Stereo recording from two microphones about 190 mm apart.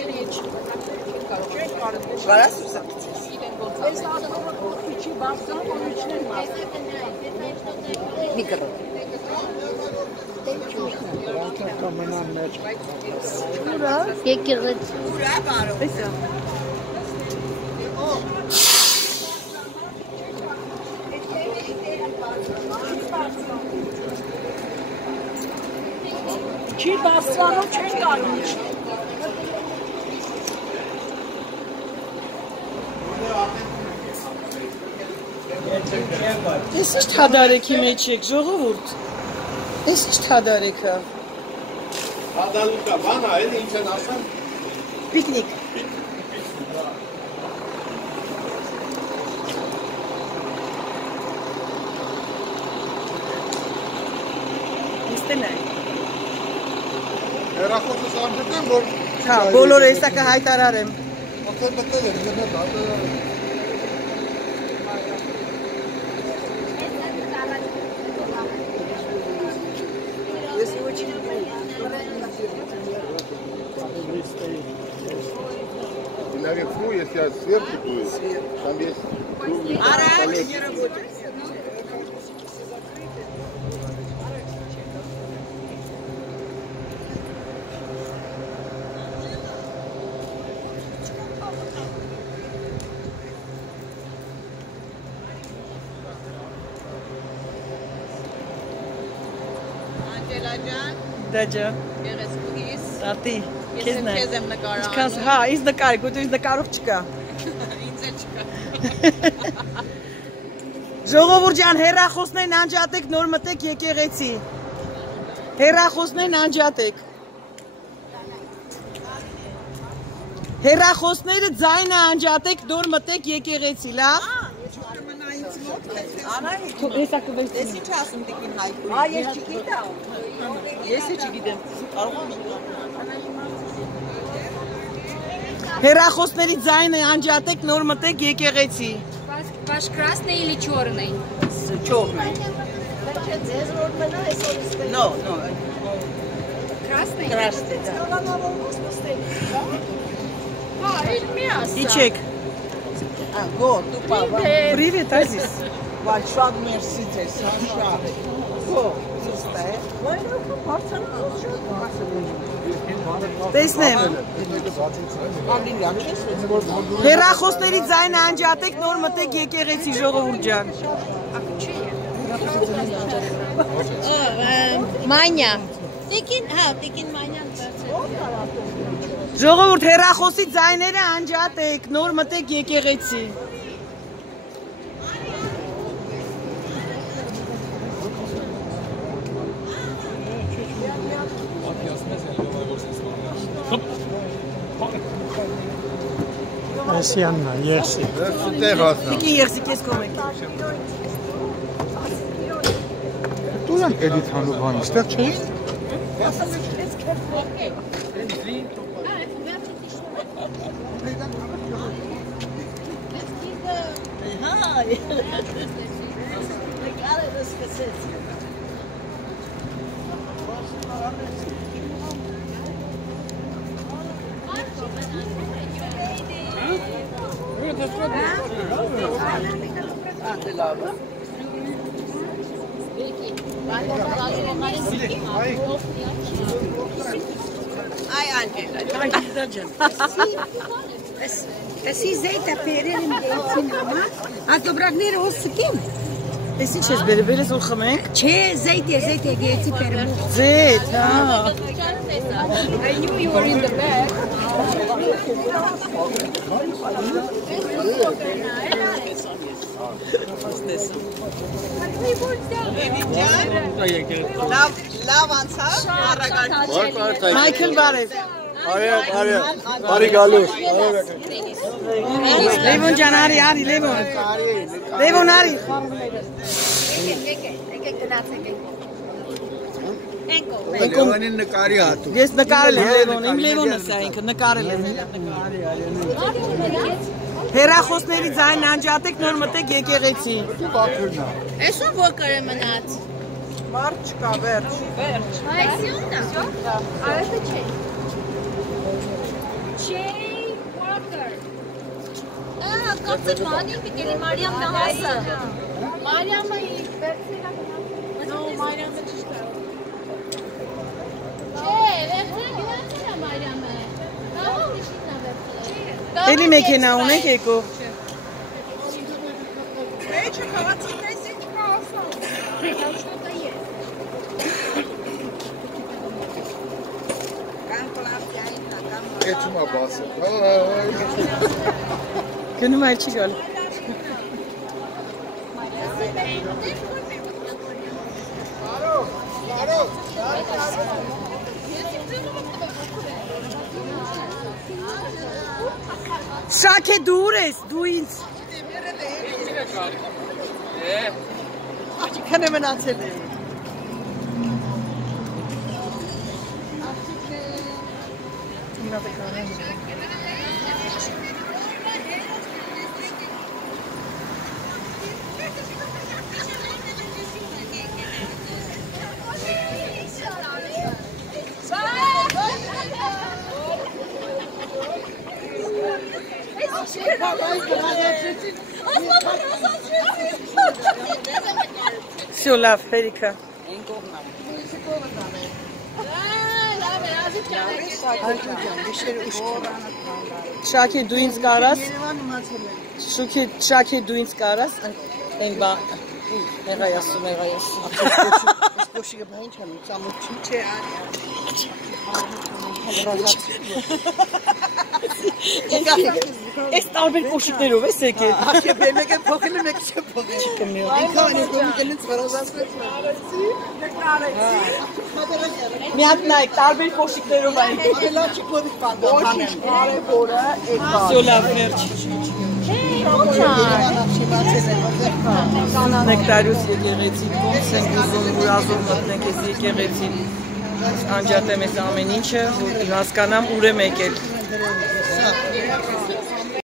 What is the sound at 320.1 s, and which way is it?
Speech, 60° left (ahead or behind).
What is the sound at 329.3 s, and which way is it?
Speech, 60° left (ahead or behind).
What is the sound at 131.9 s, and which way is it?
Speech, 30° left (ahead or behind).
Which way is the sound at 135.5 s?
20° left (ahead or behind).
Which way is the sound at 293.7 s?
15° left (ahead or behind).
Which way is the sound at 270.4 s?
45° right (ahead or behind).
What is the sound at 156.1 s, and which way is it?
Speech, 15° right (ahead or behind).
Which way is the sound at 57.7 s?
Centre (ahead or behind).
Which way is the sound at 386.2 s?
20° right (ahead or behind).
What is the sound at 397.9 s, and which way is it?
Speech, 10° left (ahead or behind).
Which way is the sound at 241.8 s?
55° left (ahead or behind).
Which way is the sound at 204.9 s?
10° right (ahead or behind).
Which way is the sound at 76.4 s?
60° left (ahead or behind).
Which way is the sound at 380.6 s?
20° left (ahead or behind).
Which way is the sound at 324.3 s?
45° left (ahead or behind).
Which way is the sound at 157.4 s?
50° right (ahead or behind).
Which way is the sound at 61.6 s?
35° left (ahead or behind).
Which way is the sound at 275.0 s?
15° left (ahead or behind).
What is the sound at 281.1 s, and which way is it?
A man's voice, 65° right (ahead or behind).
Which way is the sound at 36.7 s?
20° left (ahead or behind).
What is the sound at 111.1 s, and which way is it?
Speech, 15° left (ahead or behind).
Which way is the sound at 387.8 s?
50° left (ahead or behind).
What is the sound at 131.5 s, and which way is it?
Speech, 45° left (ahead or behind).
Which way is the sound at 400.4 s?
55° left (ahead or behind).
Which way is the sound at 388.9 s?
Centre (ahead or behind).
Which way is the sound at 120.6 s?
20° left (ahead or behind).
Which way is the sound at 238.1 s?
Centre (ahead or behind).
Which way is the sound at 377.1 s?
15° left (ahead or behind).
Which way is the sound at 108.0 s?
50° right (ahead or behind).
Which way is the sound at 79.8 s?
60° left (ahead or behind).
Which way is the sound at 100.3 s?
Centre (ahead or behind).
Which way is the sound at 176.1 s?
35° left (ahead or behind).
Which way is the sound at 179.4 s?
10° left (ahead or behind).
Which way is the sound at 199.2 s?
15° left (ahead or behind).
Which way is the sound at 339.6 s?
35° right (ahead or behind).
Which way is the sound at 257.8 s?
25° right (ahead or behind).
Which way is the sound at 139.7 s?
65° left (ahead or behind).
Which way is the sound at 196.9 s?
20° right (ahead or behind).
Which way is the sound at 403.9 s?
35° left (ahead or behind).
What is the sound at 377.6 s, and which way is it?
Speech, 30° left (ahead or behind).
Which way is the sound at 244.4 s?
65° left (ahead or behind).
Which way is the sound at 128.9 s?
10° left (ahead or behind).